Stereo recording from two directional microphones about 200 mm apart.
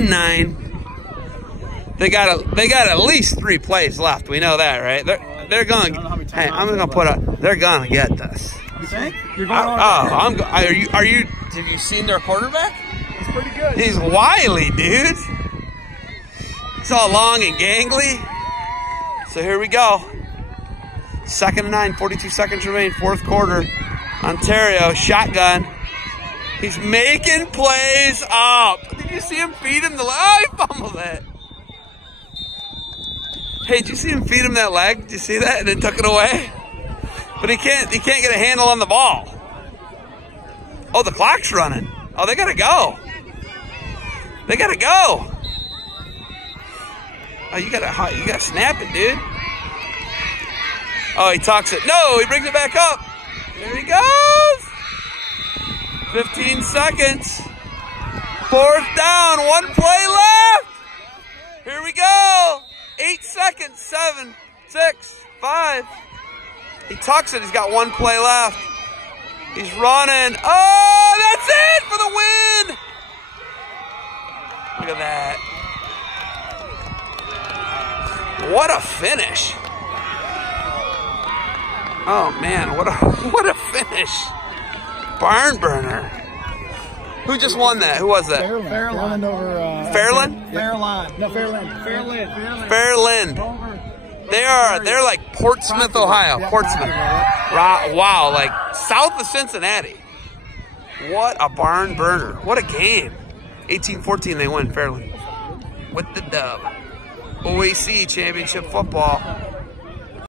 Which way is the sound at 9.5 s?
15° right (ahead or behind).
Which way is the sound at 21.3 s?
15° right (ahead or behind).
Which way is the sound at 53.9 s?
10° right (ahead or behind).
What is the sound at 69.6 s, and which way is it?
Speech, 15° right (ahead or behind).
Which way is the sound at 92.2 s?
15° right (ahead or behind).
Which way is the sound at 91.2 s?
55° right (ahead or behind).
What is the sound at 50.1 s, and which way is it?
Run, 55° right (ahead or behind).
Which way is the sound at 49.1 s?
55° right (ahead or behind).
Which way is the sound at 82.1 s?
Centre (ahead or behind).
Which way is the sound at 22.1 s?
15° right (ahead or behind).